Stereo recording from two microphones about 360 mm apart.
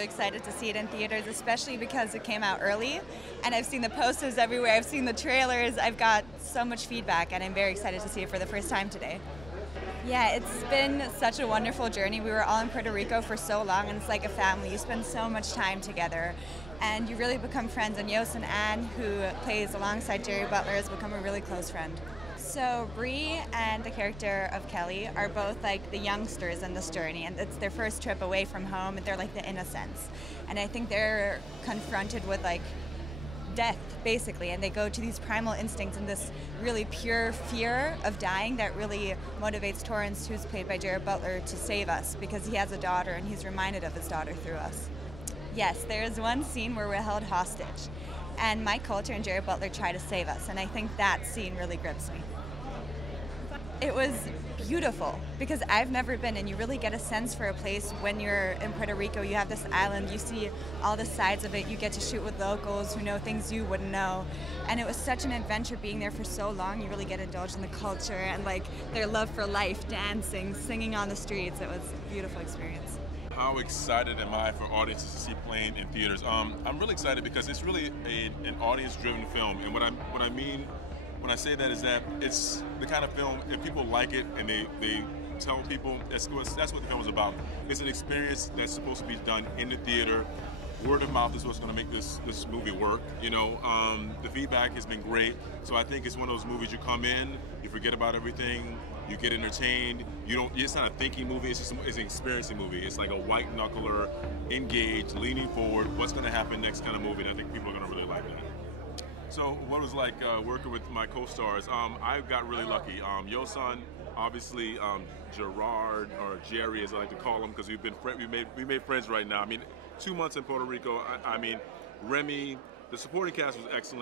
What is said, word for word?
Excited to see it in theaters, especially because it came out early and I've seen the posters everywhere, I've seen the trailers, I've got so much feedback and I'm very excited to see it for the first time today. Yeah, it's been such a wonderful journey. We were all in Puerto Rico for so long and it's like a family. You spend so much time together and you really become friends, and Yosin Ann, who plays alongside Jerry Butler, has become a really close friend. So Bree and the character of Kelly are both like the youngsters in this journey, and it's their first trip away from home, and they're like the innocents. And I think they're confronted with like death, basically, and they go to these primal instincts and this really pure fear of dying that really motivates Torrance, who's played by Jared Butler, to save us because he has a daughter and he's reminded of his daughter through us. Yes, there's one scene where we're held hostage, and Mike Colter and Jared Butler try to save us, and I think that scene really grips me. It was beautiful because I've never been, and you really get a sense for a place when you're in Puerto Rico. You have this island, you see all the sides of it, you get to shoot with locals who know things you wouldn't know, and it was such an adventure being there for so long. You really get indulged in the culture and like their love for life, dancing, singing on the streets. It was a beautiful experience. How excited am I for audiences to see Plane in theaters? Um, I'm really excited because it's really a, an audience-driven film, and what I what I mean when I say that is that it's the kind of film, if people like it and they, they tell people, that's, that's what the film is about. It's an experience that's supposed to be done in the theater. Word of mouth is what's going to make this, this movie work. You know, um, the feedback has been great, so I think it's one of those movies you come in, you forget about everything, you get entertained. You don't. It's not a thinking movie. It's just it's an experiencing movie. It's like a white knuckler, engaged, leaning forward. What's going to happen next kind of movie? And I think people are going to really like that. So, what it was like uh, working with my co-stars? Um, I got really lucky. Um, Yosin, obviously, um, Gerard or Jerry, as I like to call him, because we've been we made we made friends right now. I mean, two months in Puerto Rico. I, I mean, Remy. The supporting cast was excellent.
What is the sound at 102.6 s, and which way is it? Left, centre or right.
Speech, left.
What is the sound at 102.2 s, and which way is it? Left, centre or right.
Speech, left.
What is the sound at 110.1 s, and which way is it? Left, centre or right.
Speech, left.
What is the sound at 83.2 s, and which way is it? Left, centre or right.
Speech, left.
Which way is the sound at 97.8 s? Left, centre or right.
Left.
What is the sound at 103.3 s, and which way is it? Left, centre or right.
Speech, left.